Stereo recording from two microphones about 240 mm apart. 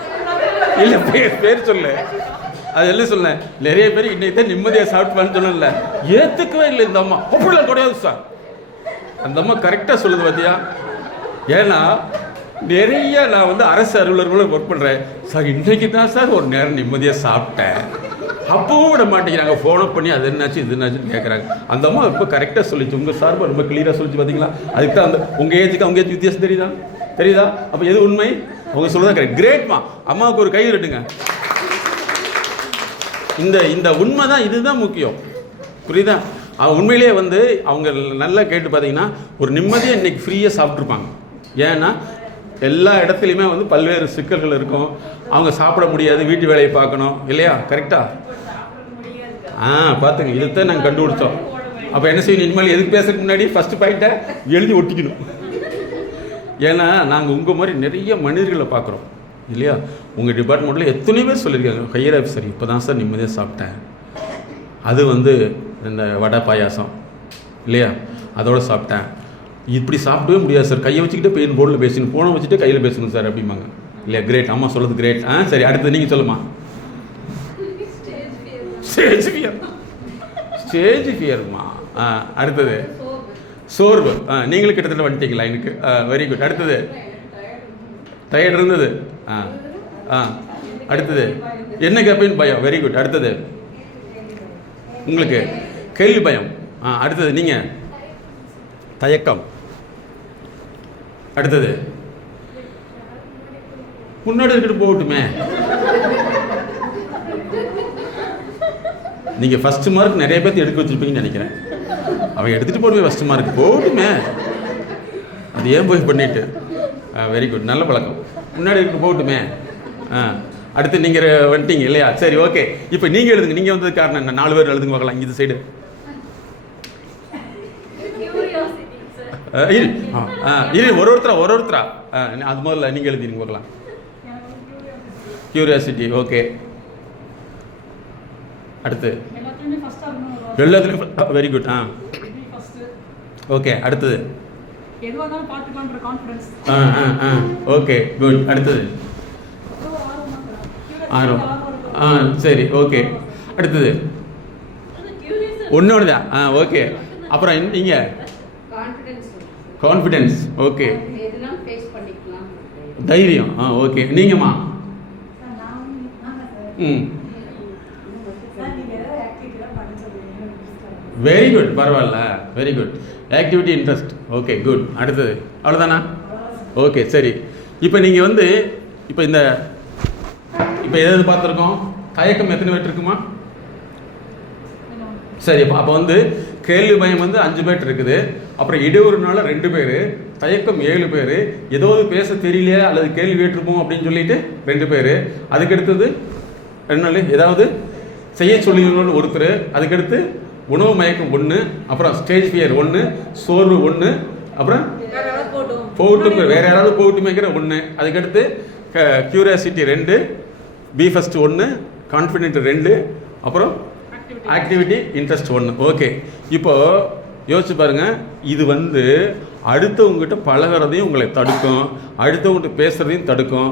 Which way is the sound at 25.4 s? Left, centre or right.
Left.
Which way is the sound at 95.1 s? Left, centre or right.
Left.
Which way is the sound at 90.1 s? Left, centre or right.
Left.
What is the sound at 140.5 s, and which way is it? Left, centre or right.
A man's voice, left.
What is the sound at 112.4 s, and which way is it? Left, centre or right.
Speech, left.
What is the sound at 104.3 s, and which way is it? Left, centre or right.
A man's voice, left.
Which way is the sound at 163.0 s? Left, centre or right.
Left.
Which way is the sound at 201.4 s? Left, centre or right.
Left.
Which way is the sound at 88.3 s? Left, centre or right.
Left.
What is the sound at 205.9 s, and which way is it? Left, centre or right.
A man's voice, left.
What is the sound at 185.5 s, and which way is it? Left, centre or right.
A man's voice, left.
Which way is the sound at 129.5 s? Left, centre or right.
Left.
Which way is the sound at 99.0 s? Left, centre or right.
Left.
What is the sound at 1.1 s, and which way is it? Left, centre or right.
A man's voice, left.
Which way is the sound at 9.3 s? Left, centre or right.
Left.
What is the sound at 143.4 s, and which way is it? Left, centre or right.
A man's voice, left.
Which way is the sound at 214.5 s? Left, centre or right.
Left.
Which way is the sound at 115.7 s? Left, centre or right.
Left.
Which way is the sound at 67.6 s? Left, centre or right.
Left.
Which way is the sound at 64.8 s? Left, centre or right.
Left.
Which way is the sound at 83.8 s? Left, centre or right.
Left.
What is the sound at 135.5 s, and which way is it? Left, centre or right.
A man's voice, left.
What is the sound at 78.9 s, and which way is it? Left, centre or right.
A man's voice, left.